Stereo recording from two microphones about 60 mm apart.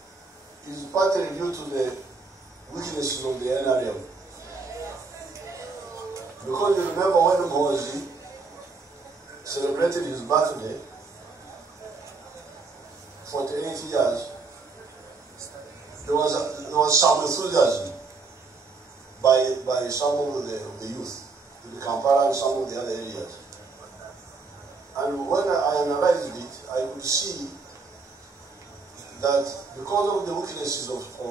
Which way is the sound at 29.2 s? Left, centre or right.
Right.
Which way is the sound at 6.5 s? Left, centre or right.
Right.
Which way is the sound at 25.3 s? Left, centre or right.
Right.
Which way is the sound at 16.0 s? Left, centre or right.
Right.